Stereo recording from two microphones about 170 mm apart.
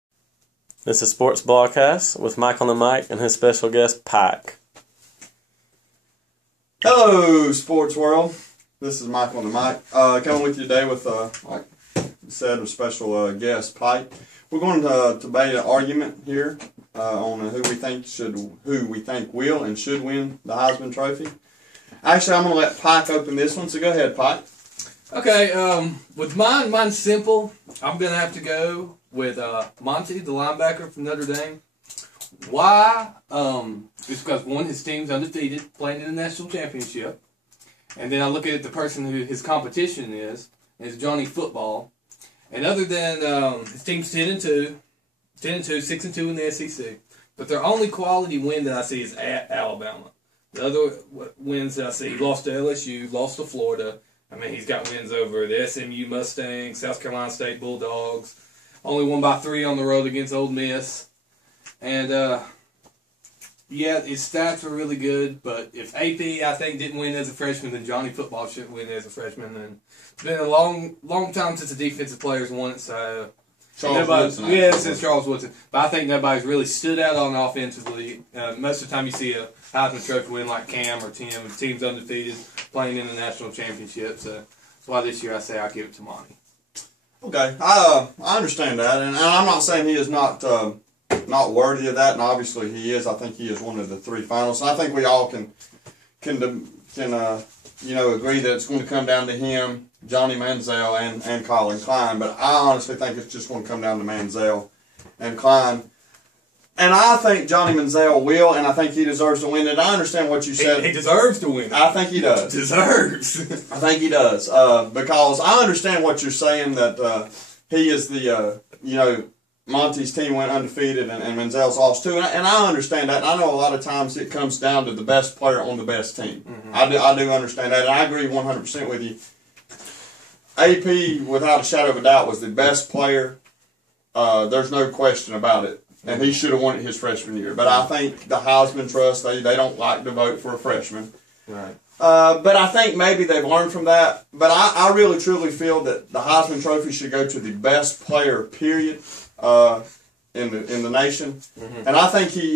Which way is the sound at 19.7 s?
5° left (ahead or behind).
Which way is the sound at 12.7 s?
5° left (ahead or behind).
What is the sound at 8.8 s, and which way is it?
Speech, 5° left (ahead or behind).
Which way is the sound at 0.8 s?
25° left (ahead or behind).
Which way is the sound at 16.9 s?
Centre (ahead or behind).